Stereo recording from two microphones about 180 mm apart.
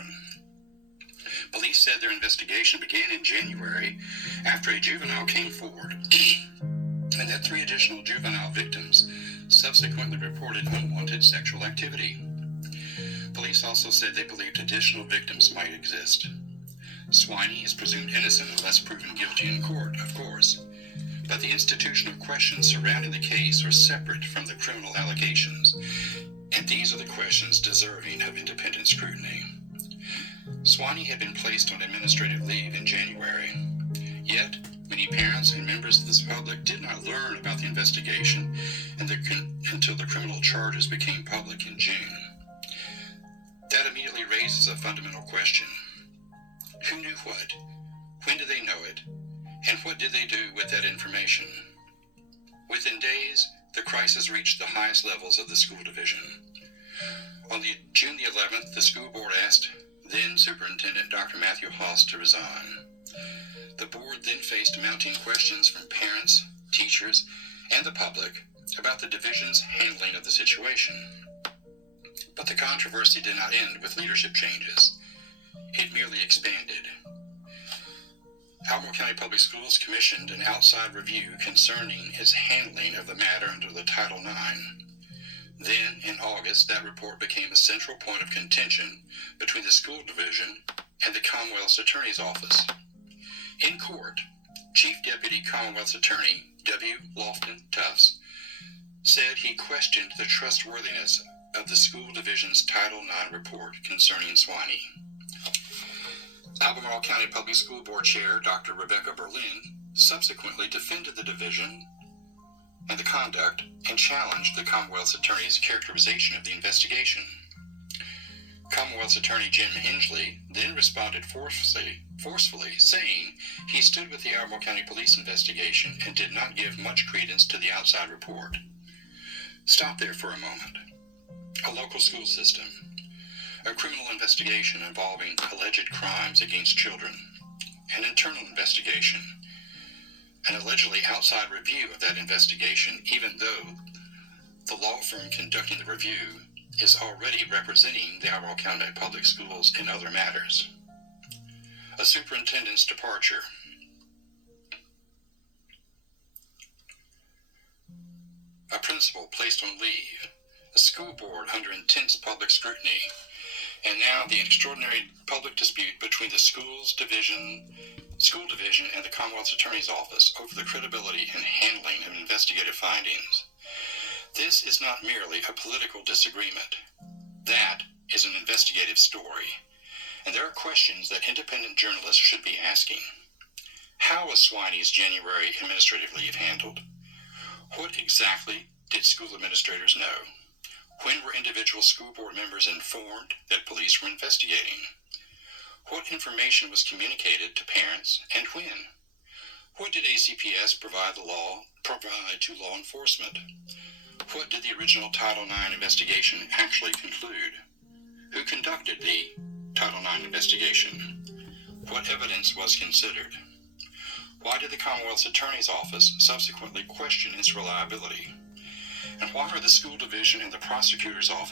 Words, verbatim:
Police said their investigation began in January after a juvenile came forward and that three additional juvenile victims subsequently reported unwanted sexual activity. Police also said they believed additional victims might exist. Swiney is presumed innocent unless proven guilty in court, of course, but the institutional questions surrounding the case are separate from the criminal allegations, and these are the questions deserving of independent scrutiny. Swiney had been placed on administrative leave in January, yet many parents and members of the public did not learn about the investigation and the con- until the criminal charges became public in June. That immediately raises a fundamental question. Who knew what? When did they know it? And what did they do with that information? Within days, the crisis reached the highest levels of the school division. On the June the eleventh, the school board asked then Superintendent Doctor Matthew Haas to resign. The board then faced mounting questions from parents, teachers, and the public about the division's handling of the situation. But the controversy did not end with leadership changes. It merely expanded. Albemarle County Public Schools commissioned an outside review concerning its handling of the matter under the Title nine. Then, in August, that report became a central point of contention between the school division and the Commonwealth's Attorney's Office. In court, Chief Deputy Commonwealth's Attorney, W. Lofton Tufts, said he questioned the trustworthiness of the school division's Title nine report concerning Swiney. Albemarle County Public School Board Chair Doctor Rebecca Berlin subsequently defended the division and the conduct and challenged the Commonwealth's Attorney's characterization of the investigation. Commonwealth's Attorney Jim Hingley then responded forcefully, forcefully, saying he stood with the Albemarle County Police investigation and did not give much credence to the outside report. Stop there for a moment. A local school system, a criminal investigation involving alleged crimes against children, an internal investigation, an allegedly outside review of that investigation, even though the law firm conducting the review is already representing the Albemarle County Public Schools in other matters. A superintendent's departure. A principal placed on leave, a school board under intense public scrutiny, and now the extraordinary public dispute between the schools division, school division and the Commonwealth's Attorney's Office over the credibility and handling of investigative findings. This is not merely a political disagreement. That is an investigative story, and there are questions that independent journalists should be asking. How was Swiney's January administrative leave handled? What exactly did school administrators know? When were individual school board members informed that police were investigating? What information was communicated to parents and when? What did A C P S provide the law provide to law enforcement? What did the original Title nine investigation actually conclude? Who conducted the Title nine investigation? What evidence was considered? Why did the Commonwealth's Attorney's Office subsequently question its reliability? And why are the school division and the prosecutor's office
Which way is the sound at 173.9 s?
45° right (ahead or behind).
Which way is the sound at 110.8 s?
45° right (ahead or behind).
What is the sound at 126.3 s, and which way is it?
Speech, 45° right (ahead or behind).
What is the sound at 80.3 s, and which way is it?
Speech, 45° right (ahead or behind).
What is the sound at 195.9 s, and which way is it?
Speech, 45° right (ahead or behind).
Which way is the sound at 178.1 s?
45° right (ahead or behind).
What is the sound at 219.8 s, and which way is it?
Speech, 45° right (ahead or behind).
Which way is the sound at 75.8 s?
45° right (ahead or behind).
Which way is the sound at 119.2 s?
45° right (ahead or behind).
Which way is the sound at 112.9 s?
45° right (ahead or behind).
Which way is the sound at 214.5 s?
45° right (ahead or behind).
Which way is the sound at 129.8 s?
45° right (ahead or behind).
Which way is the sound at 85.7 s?
45° right (ahead or behind).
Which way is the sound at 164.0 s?
45° right (ahead or behind).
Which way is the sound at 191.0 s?
45° right (ahead or behind).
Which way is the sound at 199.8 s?
45° right (ahead or behind).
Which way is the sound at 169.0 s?
45° right (ahead or behind).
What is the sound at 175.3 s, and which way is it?
Speech, 45° right (ahead or behind).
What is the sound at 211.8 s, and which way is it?
Speech, 45° right (ahead or behind).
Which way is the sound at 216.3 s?
45° right (ahead or behind).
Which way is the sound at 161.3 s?
45° right (ahead or behind).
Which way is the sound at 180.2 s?
45° right (ahead or behind).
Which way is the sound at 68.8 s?
45° right (ahead or behind).